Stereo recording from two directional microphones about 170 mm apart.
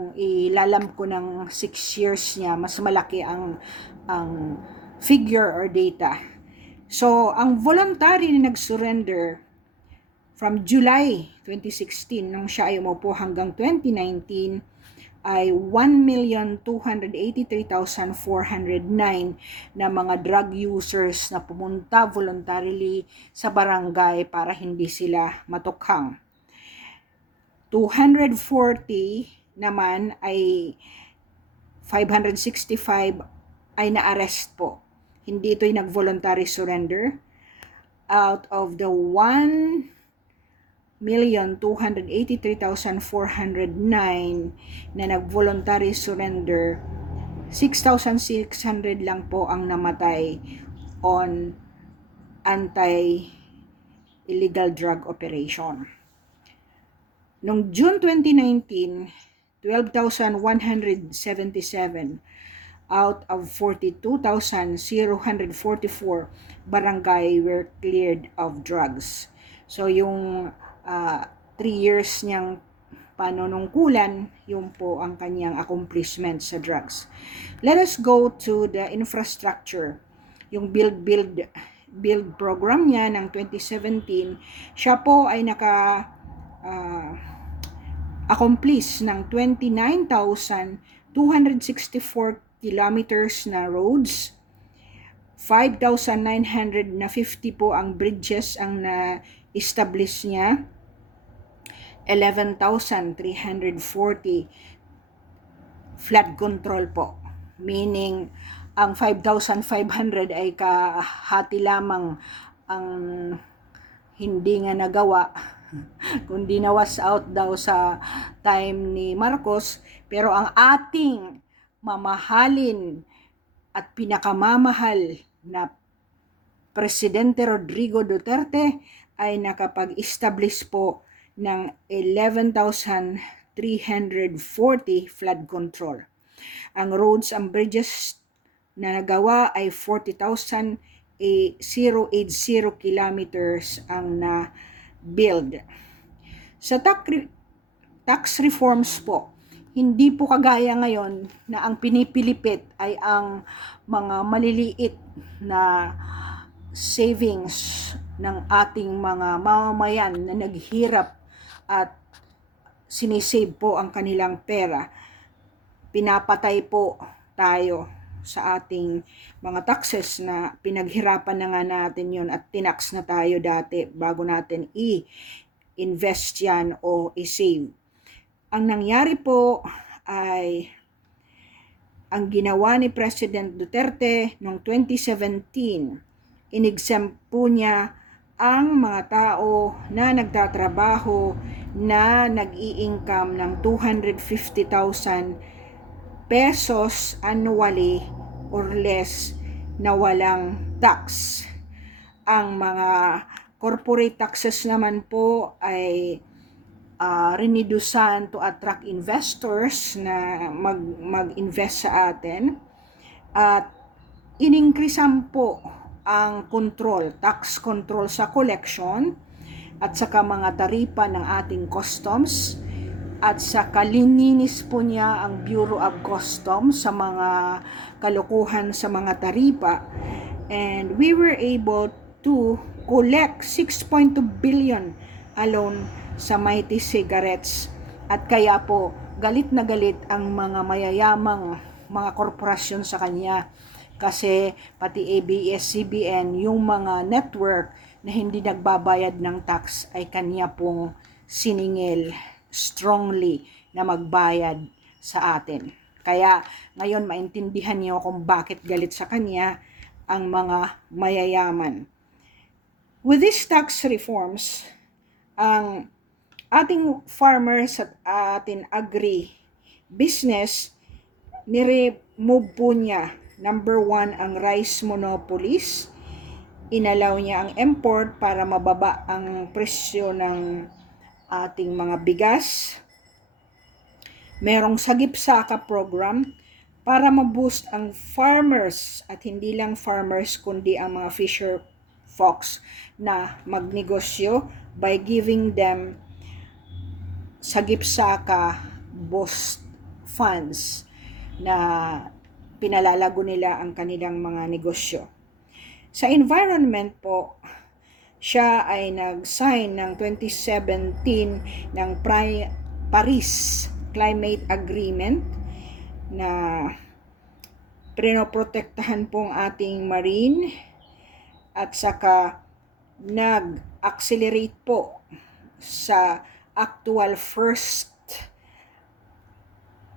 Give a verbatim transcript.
ilalam ko ng six years niya, mas malaki ang, ang figure or data. So, ang voluntary na nag-surrender from July twenty sixteen, nung siya ay umupo hanggang twenty nineteen, ay one million two hundred eighty-three thousand four hundred nine na mga drug users na pumunta voluntarily sa barangay para hindi sila matukhang. two hundred forty naman ay five hundred sixty-five ay na-arrest po. Hindi ito yung nag-voluntary surrender. Out of the one million two hundred eighty-three thousand four hundred nine na nag-voluntary surrender, six thousand six hundred lang po ang namatay on anti-illegal drug operation. Noong June twenty nineteen, twelve thousand one hundred seventy-seven out of forty-two thousand one hundred forty-four barangay were cleared of drugs. So yung uh, three years niyang panunungkulan, yun po ang kanyang accomplishment sa drugs. Let us go to the infrastructure. Yung build build build program niya ng twenty seventeen, siya po ay naka uh, accomplish ng twenty-nine thousand two hundred sixty-four kilometers na roads, five thousand nine hundred fifty po ang bridges ang na-establish niya, eleven thousand three hundred forty flood control po, meaning ang five thousand five hundred ay kahati lamang ang hindi nga nagawa kundi nawas out daw sa time ni Marcos. Pero ang ating mamahalin at pinakamamahal na Presidente Rodrigo Duterte ay nakapag-establish po ng eleven thousand three hundred forty flood control. Ang roads and bridges na nagawa ay forty thousand eighty kilometers ang na build. Sa tax reforms po, hindi po kagaya ngayon na ang pinipilipit ay ang mga maliliit na savings ng ating mga mamamayan na naghirap at sinisave po ang kanilang pera. Pinapatay po tayo sa ating mga taxes na pinaghirapan na nga natin yun at tinax na tayo dati bago natin i-invest yan o i-save. Ang nangyari po ay Ang ginawa ni President Duterte noong twenty seventeen, in-exempt po niya ang mga tao na nagtatrabaho na nag-i-income ng two hundred fifty thousand pesos annually or less na walang tax. Ang mga corporate taxes naman po ay uh, rinidusan to attract investors na mag, mag-invest sa atin. At in-increasean po ang control, tax control sa collection at saka mga taripa ng ating customs, at saka lininis po niya ang Bureau of Customs sa mga kalokohan sa mga taripa, and we were able to collect six point two billion alone sa Mighty Cigarettes. At kaya po galit na galit ang mga mayayamang mga korporasyon sa kanya, kasi pati A B S C B N, yung mga network na hindi nagbabayad ng tax, ay kanya pong siningil strongly na magbayad sa atin. Kaya ngayon maintindihan niyo kung bakit galit sa kanya ang mga mayayaman. With these tax reforms, ang ating farmers at ating agri-business, nire-move po niya. Number one, ang rice monopolies. Inalaw niya ang import para mababa ang presyo ng ating mga bigas. Merong sagip-saka program para ma-boost ang farmers, at hindi lang farmers kundi ang mga fisher folks na magnegosyo by giving them sagip-saka boost funds na pinalalago nila ang kanilang mga negosyo. Sa environment po, siya ay nag-sign ng twenty seventeen ng Paris Climate Agreement na pinoprotektahan po ang ating marine, at saka nag-accelerate po sa actual first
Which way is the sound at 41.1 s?
40° right (ahead or behind).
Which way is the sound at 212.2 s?
40° right (ahead or behind).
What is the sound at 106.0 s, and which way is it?
A woman's voice, 40° right (ahead or behind).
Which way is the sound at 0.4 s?
30° right (ahead or behind).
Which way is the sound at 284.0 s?
45° right (ahead or behind).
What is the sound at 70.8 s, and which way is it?
Speech, 35° right (ahead or behind).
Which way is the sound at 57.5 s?
40° right (ahead or behind).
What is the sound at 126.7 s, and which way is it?
Speech, 30° right (ahead or behind).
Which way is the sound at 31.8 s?
35° right (ahead or behind).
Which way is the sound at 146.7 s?
40° right (ahead or behind).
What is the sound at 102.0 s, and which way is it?
A woman's voice, 40° right (ahead or behind).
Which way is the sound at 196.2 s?
40° right (ahead or behind).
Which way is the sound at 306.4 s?
45° right (ahead or behind).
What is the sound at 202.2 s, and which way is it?
Speech, 35° right (ahead or behind).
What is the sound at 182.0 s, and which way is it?
Speech, 40° right (ahead or behind).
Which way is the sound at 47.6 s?
35° right (ahead or behind).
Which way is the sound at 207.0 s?
30° right (ahead or behind).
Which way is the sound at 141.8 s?
40° right (ahead or behind).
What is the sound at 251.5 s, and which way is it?
A woman's voice, 35° right (ahead or behind).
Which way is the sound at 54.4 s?
40° right (ahead or behind).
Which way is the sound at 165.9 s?
35° right (ahead or behind).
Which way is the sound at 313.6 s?
45° right (ahead or behind).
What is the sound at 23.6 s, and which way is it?
Speech, 30° right (ahead or behind).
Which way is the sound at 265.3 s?
40° right (ahead or behind).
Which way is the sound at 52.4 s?
40° right (ahead or behind).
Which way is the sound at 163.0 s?
30° right (ahead or behind).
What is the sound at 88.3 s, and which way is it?
Speech, 40° right (ahead or behind).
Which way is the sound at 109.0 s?
30° right (ahead or behind).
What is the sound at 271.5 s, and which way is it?
Speech, 45° right (ahead or behind).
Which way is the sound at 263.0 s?
45° right (ahead or behind).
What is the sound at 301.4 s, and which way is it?
A woman's voice, 35° right (ahead or behind).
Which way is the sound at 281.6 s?
40° right (ahead or behind).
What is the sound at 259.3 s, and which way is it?
Speech, 40° right (ahead or behind).